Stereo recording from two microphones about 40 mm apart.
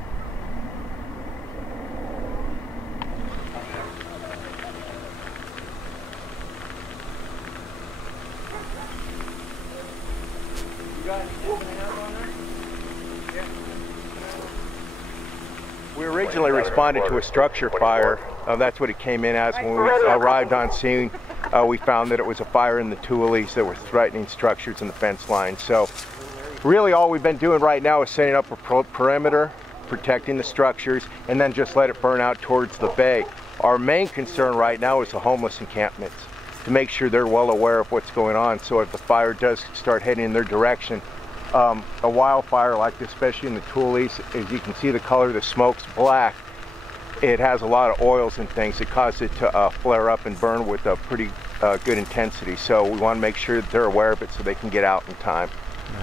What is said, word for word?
We originally responded to a structure fire. Uh, that's what it came in as. When we arrived on scene, uh, we found that it was a fire in the tules that were threatening structures in the fence line. So really all we've been doing right now is setting up a perimeter, protecting the structures, and then just let it burn out towards the bay. Our main concern right now is the homeless encampments, to make sure they're well aware of what's going on, so if the fire does start heading in their direction, Um, a wildfire like this, especially in the tules, as you can see the color of the smoke's black, it has a lot of oils and things that cause it to uh, flare up and burn with a pretty uh, good intensity. So we want to make sure that they're aware of it so they can get out in time.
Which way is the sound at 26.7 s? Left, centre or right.
Left.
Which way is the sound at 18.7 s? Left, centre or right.
Left.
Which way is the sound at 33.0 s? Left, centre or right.
Left.